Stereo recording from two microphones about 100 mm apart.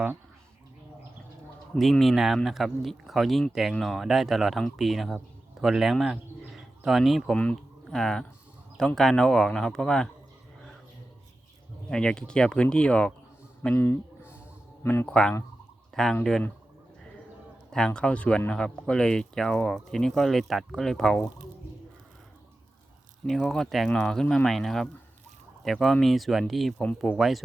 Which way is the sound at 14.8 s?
20° left (ahead or behind).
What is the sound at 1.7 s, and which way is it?
Speech, centre (ahead or behind).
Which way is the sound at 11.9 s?
10° left (ahead or behind).